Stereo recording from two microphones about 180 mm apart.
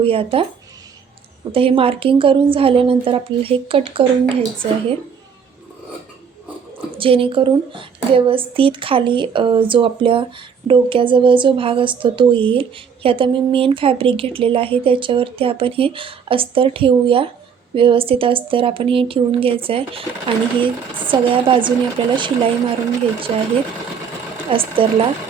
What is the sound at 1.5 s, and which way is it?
Speech, 30° right (ahead or behind).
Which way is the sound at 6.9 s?
30° right (ahead or behind).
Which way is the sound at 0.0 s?
30° right (ahead or behind).